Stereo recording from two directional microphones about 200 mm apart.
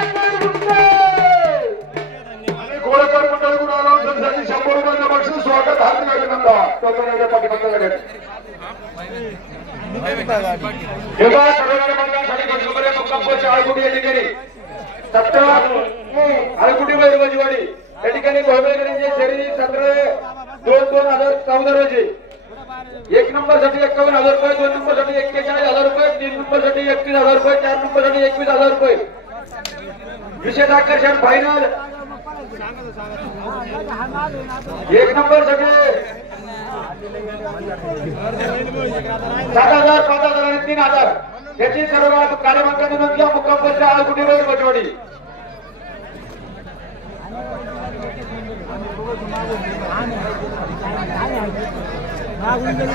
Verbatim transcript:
गोळकर मंडळ गुण आरामसाठी शंभर रुपयाचं बक्षीस स्वागत हार्दिक अभिनंदन पाठीमागे एका सर्वसाधारण मंडळासाठी गजगुबरे मुक्कामपूरचे आळकुटी या ठिकाणी सत्ता आळकुटी बैरबाजीवाडी या ठिकाणी गोळबेकरांचे शरीर सतरा दोन दोन हजार चौदा रोजी एक नंबर साठी एक्कावन्न हजार रुपये दोन नंबर साठी एक्केचाळीस हजार रुपये तीन नंबर साठी एकतीस हजार रुपये चार नंबर साठी एकवीस हजार रुपये विशेष आकर्षण फायनल एक नंबर साठी सात हजार पाच हजार आणि तीन हजार याची सर्व कार्यक्रमांनी नोंदल्या मुक्कामपूरच्या आळकुटी बैरबाजीवाडी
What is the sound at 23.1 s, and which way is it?
A man's voice, 55° right (ahead or behind).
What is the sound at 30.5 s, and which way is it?
A man's voice, 55° right (ahead or behind).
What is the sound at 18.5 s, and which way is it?
A man's voice, 50° right (ahead or behind).